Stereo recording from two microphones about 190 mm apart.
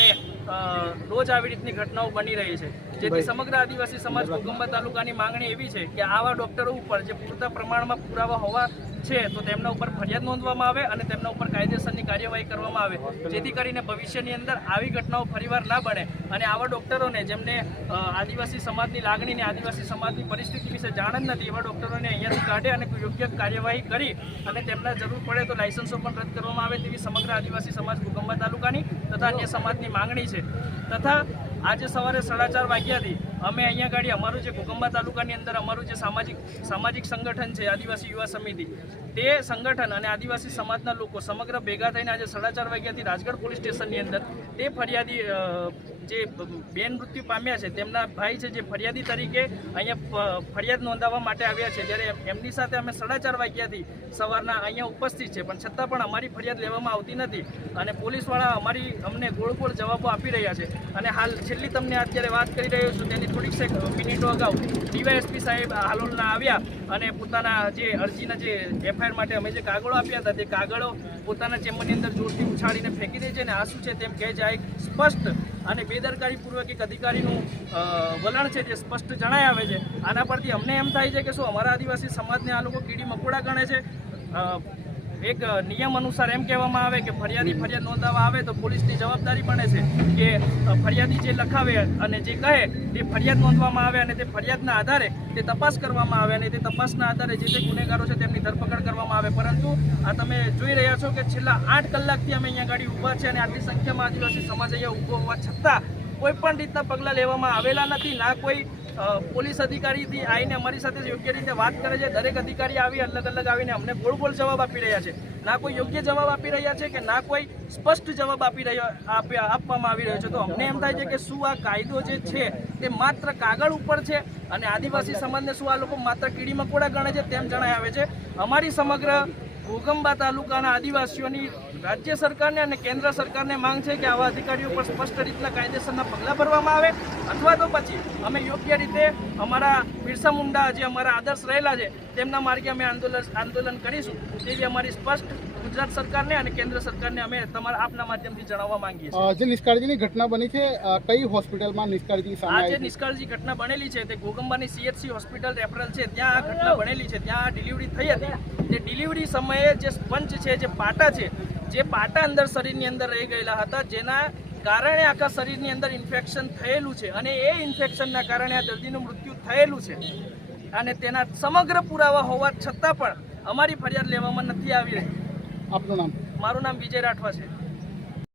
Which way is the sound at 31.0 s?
5° right (ahead or behind).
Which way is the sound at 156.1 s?
10° right (ahead or behind).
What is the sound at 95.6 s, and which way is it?
Speech, 10° right (ahead or behind).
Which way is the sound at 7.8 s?
10° right (ahead or behind).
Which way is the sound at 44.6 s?
10° right (ahead or behind).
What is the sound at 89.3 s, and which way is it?
Vehicle, 10° right (ahead or behind).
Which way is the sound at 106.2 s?
5° right (ahead or behind).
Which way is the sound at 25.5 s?
5° right (ahead or behind).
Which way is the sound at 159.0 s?
10° right (ahead or behind).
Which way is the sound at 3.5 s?
10° right (ahead or behind).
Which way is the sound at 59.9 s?
10° right (ahead or behind).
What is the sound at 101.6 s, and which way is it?
Speech, 15° right (ahead or behind).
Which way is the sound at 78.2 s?
15° right (ahead or behind).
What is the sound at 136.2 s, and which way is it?
Speech, 5° right (ahead or behind).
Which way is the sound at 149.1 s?
35° right (ahead or behind).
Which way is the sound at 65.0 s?
5° right (ahead or behind).